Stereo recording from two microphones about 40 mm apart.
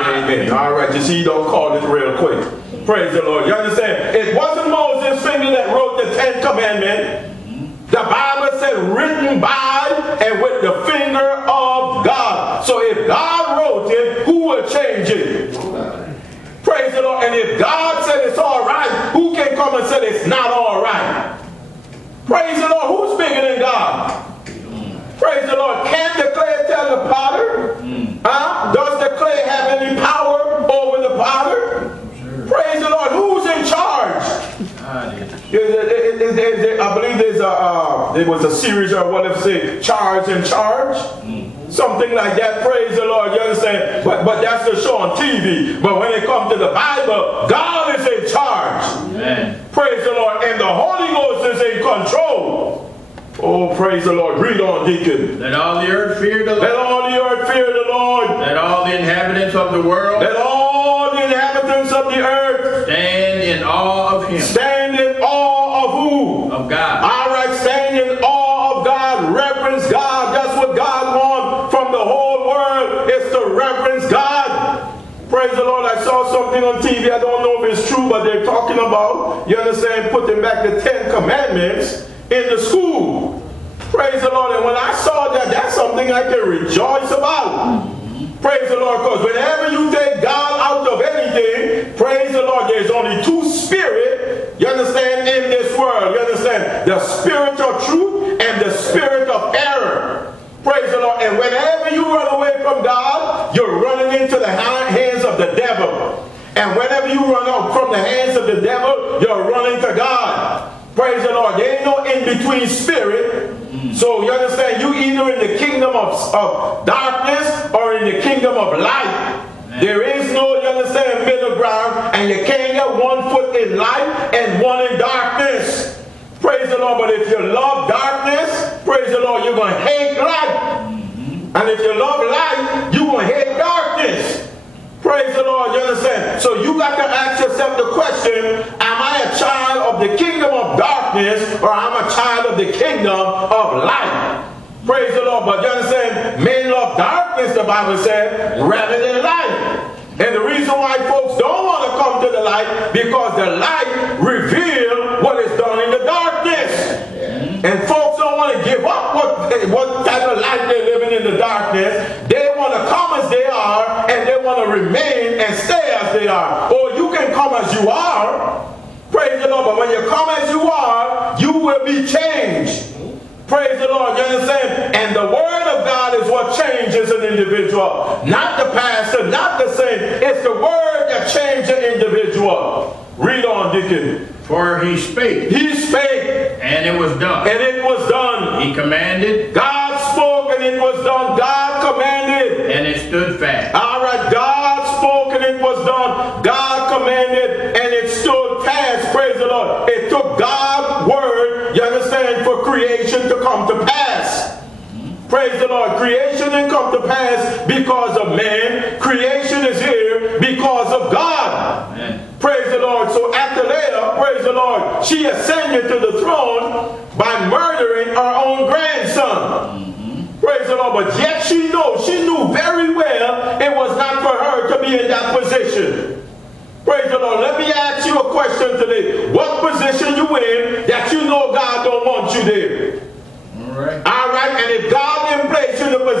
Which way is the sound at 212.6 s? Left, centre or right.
Centre.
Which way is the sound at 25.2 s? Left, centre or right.
Centre.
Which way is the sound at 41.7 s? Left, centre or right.
Centre.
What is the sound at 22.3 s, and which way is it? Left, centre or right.
A man's voice, centre.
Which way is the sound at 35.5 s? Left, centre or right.
Centre.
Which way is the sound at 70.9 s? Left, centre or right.
Centre.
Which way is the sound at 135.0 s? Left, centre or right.
Centre.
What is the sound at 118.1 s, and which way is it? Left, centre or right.
A man's voice, centre.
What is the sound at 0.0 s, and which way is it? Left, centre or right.
A man's voice, centre.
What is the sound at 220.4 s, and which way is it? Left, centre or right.
A man's voice, centre.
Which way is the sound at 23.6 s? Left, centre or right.
Centre.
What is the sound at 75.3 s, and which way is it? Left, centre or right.
A man's voice, centre.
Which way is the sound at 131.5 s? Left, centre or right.
Centre.